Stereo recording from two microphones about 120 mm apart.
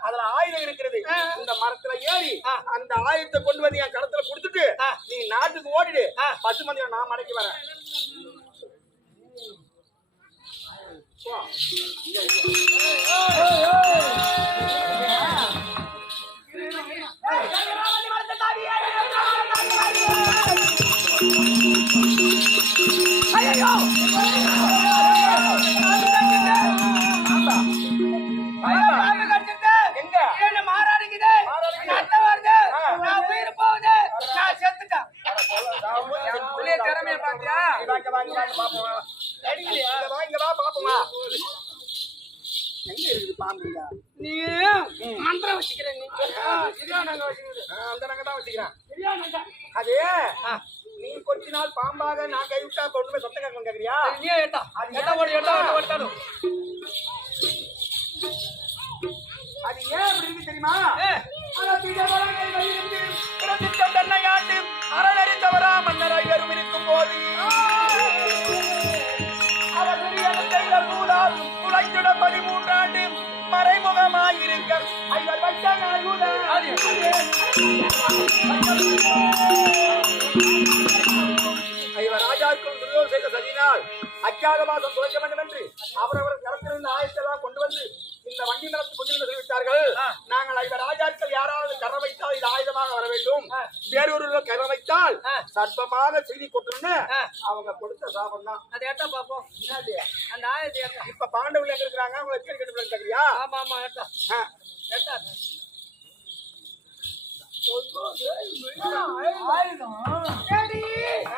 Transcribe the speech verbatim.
அதுல ஆயுதம் இருக்கிறது. இந்த மரத்துல ஏறி அந்த ஆயுதத்தை கொண்டு வந்து என் களத்துல கொடுத்துட்டு நீ நாட்டுக்கு ஓடிடு. பசுமதியை நான் மடக்கி வரேன். நீ மந்திரம் வச்சுக்கிறேன். அது நீ கொஞ்ச நாள் பாம்பாக நான் கைவிட்டா கொண்டு போய் சொத்த கேட்க கேக்குறியா? அது ஏன் அப்படி இருக்கு தெரியுமா? அறநறிந்தவரா மன்னராய் வரும் இருக்கும் போது அவர் துளைத்திட பதிமூன்றாண்டு மறைமுகமாயிருக்க ஐவர் வச்ச ஐவர் ராஜாக்கள் துரியோதனன் செய்த சதியினால் அக்காத மாதம் துளைக்க வேண்டும் என்று அவரவர் களத்திலிருந்து ஆயத்தெல்லாம் கொண்டு வந்து இந்த வண்டி மரத்தை கொண்டு தெரிவித்தார்கள். நாங்கள் ஐவர் ராஜாக்கள் யாராவது கர வைத்தால் இது ஆயுதமாக வர வேண்டும், வேறொரு கர வைத்தால் சர்ப்பமாக செய்தி கொட்டுன்னு அவங்க கொடுத்த சாபம் தான். அதை ஏட்டா பாப்போம். அந்த ஆயுதத்தை இப்ப பாண்டவர்கள் எங்க இருக்கிறாங்க? அவங்க எத்தனை கட்டு கேட்கறியா? ஆமா ஆமா ஏட்டா ஏட்டா ஆயுதம்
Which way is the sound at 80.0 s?
10° left (ahead or behind).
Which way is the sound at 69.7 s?
15° right (ahead or behind).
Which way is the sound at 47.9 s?
15° right (ahead or behind).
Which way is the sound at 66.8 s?
20° right (ahead or behind).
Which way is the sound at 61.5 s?
25° right (ahead or behind).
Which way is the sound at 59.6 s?
25° right (ahead or behind).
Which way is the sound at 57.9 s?
30° right (ahead or behind).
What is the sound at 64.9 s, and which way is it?
Music, 15° right (ahead or behind).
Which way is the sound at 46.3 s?
15° right (ahead or behind).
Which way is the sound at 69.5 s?
5° left (ahead or behind).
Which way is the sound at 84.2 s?
15° right (ahead or behind).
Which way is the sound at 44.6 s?
Centre (ahead or behind).